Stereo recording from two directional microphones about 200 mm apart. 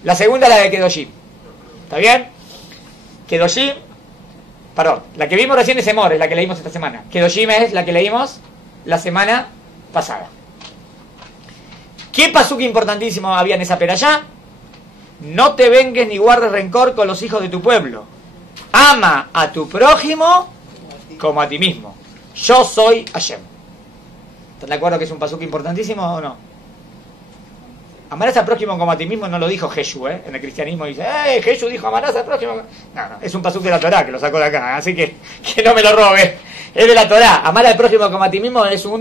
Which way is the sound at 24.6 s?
15° left (ahead or behind).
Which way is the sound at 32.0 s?
5° right (ahead or behind).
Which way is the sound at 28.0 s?
15° left (ahead or behind).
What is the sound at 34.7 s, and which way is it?
Speech, 5° right (ahead or behind).